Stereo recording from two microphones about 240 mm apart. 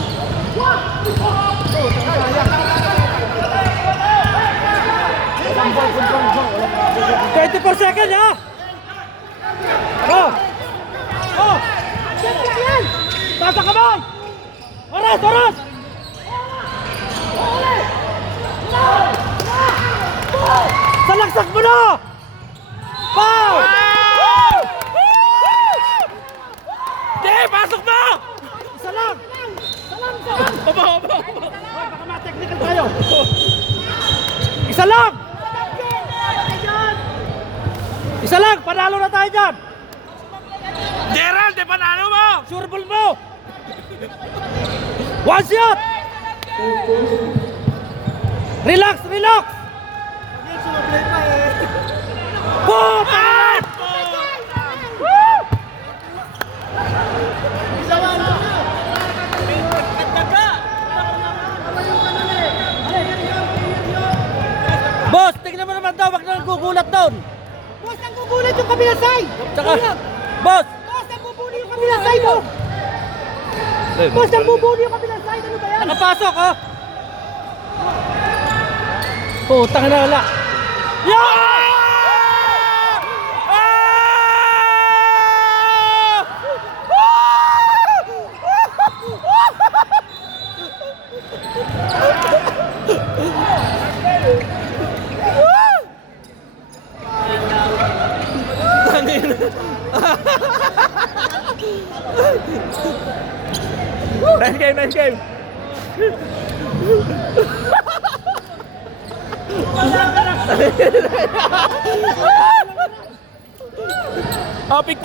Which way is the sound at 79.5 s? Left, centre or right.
Centre.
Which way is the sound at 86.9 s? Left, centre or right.
Centre.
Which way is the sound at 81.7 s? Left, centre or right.
Right.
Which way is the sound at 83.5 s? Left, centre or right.
Centre.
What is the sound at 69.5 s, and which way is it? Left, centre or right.
A man's voice, centre.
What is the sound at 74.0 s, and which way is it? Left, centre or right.
Speech, right.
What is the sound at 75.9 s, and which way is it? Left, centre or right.
Speech, centre.